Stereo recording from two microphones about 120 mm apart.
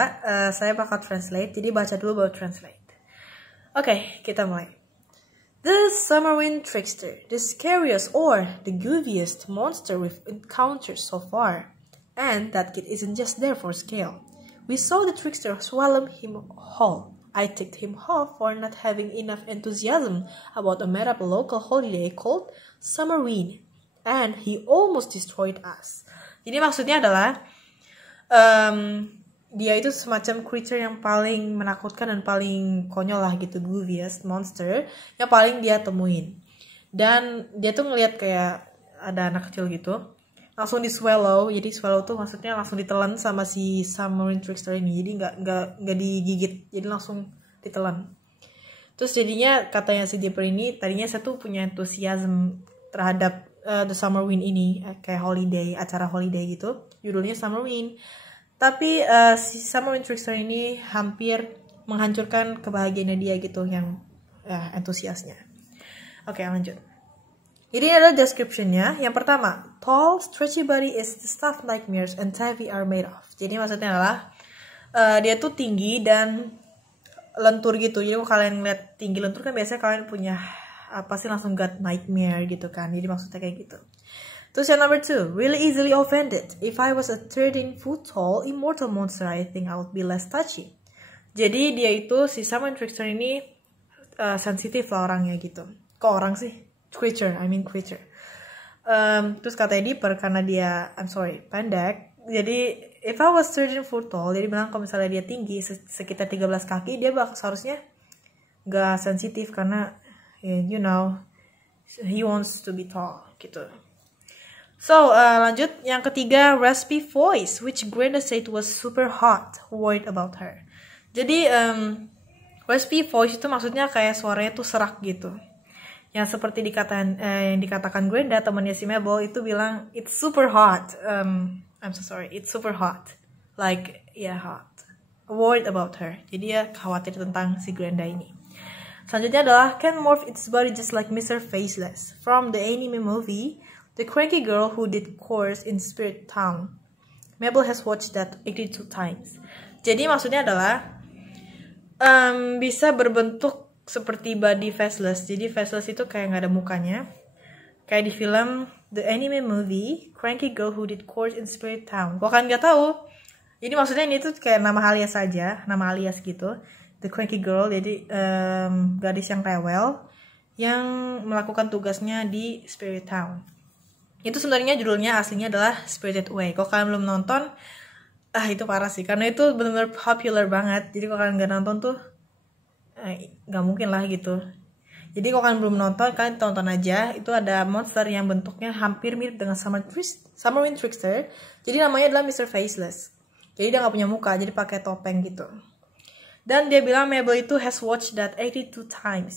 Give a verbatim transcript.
uh, saya bakal translate, jadi baca dulu baru translate. Oke, okay, kita mulai. The Summerwind Trickster, the scariest or the goofiest monster we've encountered so far. And that kid isn't just there for scale. We saw the trickster swallow him whole. I ticked him off for not having enough enthusiasm about a made up local holiday called Summerwind. And he almost destroyed us. Jadi maksudnya adalah um, dia itu semacam creature yang paling menakutkan dan paling konyol lah gitu, goofiest monster yang paling dia temuin. Dan dia tuh ngelihat kayak ada anak kecil gitu, langsung di swallow. Jadi swallow tuh maksudnya langsung ditelan sama si Summerwind Trickster ini. Jadi nggak nggak nggak digigit, jadi langsung ditelan. Terus jadinya katanya si Dipper ini, tadinya saya tuh punya enthusiasm terhadap uh, The Summerwind ini, kayak holiday, acara holiday gitu, judulnya Summerwind. Tapi uh, si Summerwind Trickster ini hampir menghancurkan kebahagiaannya dia gitu, yang uh, entusiasnya. Oke, lanjut. Jadi ini adalah description-nya. Yang pertama, tall, stretchy body is the stuff nightmares and T V are made of. Jadi maksudnya adalah uh, dia tuh tinggi dan lentur gitu. Jadi kalau kalian ngeliat tinggi lentur kan biasanya kalian punya uh, pasti langsung got nightmare gitu kan. Jadi maksudnya kayak gitu. Terus yang number two, really easily offended. If I was a thirteen foot tall immortal monster, I think I would be less touchy. Jadi dia itu, si Summerwind Trickster ini uh, sensitif lah orangnya gitu. Kok orang sih? Creature, I mean creature. Um, terus katanya Dipper karena dia, I'm sorry, pendek. Jadi if I was thirteen foot tall, jadi bilang kalau misalnya dia tinggi sekitar tiga belas kaki, dia bakal seharusnya gak sensitif karena you know he wants to be tall gitu. So uh, lanjut yang ketiga, raspy voice, which Granda said was super hot, worried about her. Jadi um, raspy voice itu maksudnya kayak suaranya tuh serak gitu. Yang seperti dikatakan eh, yang dikatakan Granda, temannya si Mabel itu bilang it's super hot. Um, I'm so sorry, it's super hot. Like yeah hot. Worried about her. Jadi dia khawatir tentang si Granda ini. Selanjutnya adalah can morph its body just like Mister Faceless from the anime movie The Cranky Girl Who Did Course in Spirit Town. Mabel has watched that eighty-two times. Jadi maksudnya adalah um, bisa berbentuk seperti body faceless. Jadi faceless itu kayak nggak ada mukanya. Kayak di film The Anime Movie Cranky Girl Who Did Course in Spirit Town. Gua kan nggak tahu. Jadi maksudnya ini tuh kayak nama alias saja, nama alias gitu. The Cranky Girl, jadi um, gadis yang rewel yang melakukan tugasnya di Spirit Town. Itu sebenarnya judulnya aslinya adalah Spirited Away. Kalau kalian belum nonton, ah itu parah sih. Karena itu benar-benar popular banget. Jadi kalau kalian nggak nonton tuh nggak mungkin lah gitu. Jadi kalau kalian belum nonton, kalian tonton aja. Itu ada monster yang bentuknya hampir mirip dengan Summerwind Trickster. Jadi namanya adalah Mister Faceless. Jadi dia nggak punya muka, jadi pakai topeng gitu. Dan dia bilang Mabel itu has watched that eighty-two times.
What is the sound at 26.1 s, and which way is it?
A woman's voice, 10° right (ahead or behind).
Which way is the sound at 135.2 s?
25° right (ahead or behind).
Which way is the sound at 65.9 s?
5° right (ahead or behind).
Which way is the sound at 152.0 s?
5° right (ahead or behind).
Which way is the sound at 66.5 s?
10° right (ahead or behind).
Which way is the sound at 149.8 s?
Centre (ahead or behind).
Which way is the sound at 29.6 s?
30° right (ahead or behind).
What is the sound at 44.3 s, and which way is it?
Speech, 30° right (ahead or behind).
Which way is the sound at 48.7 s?
45° right (ahead or behind).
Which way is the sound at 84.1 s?
35° right (ahead or behind).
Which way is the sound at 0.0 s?
20° right (ahead or behind).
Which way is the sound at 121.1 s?
Centre (ahead or behind).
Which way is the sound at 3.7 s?
15° right (ahead or behind).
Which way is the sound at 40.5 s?
25° right (ahead or behind).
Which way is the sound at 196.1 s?
35° right (ahead or behind).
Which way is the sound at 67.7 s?
25° right (ahead or behind).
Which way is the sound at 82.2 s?
35° right (ahead or behind).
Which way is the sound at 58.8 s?
20° right (ahead or behind).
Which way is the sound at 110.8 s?
25° right (ahead or behind).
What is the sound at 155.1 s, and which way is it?
A woman's voice, 5° right (ahead or behind).